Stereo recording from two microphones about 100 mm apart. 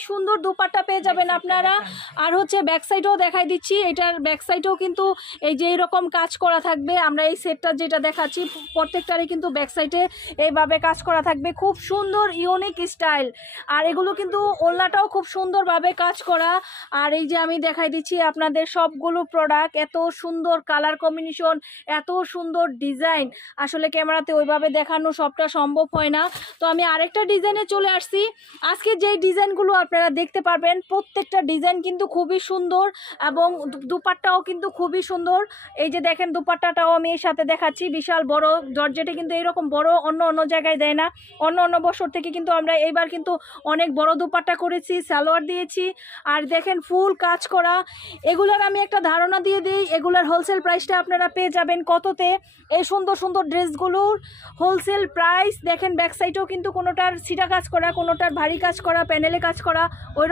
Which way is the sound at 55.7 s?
35° left (ahead or behind).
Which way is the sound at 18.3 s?
15° left (ahead or behind).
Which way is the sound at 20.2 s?
25° left (ahead or behind).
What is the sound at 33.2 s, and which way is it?
A woman's voice, 30° left (ahead or behind).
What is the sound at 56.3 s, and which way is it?
Speech, 20° left (ahead or behind).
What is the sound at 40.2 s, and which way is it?
A woman's voice, 20° left (ahead or behind).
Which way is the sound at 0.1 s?
20° left (ahead or behind).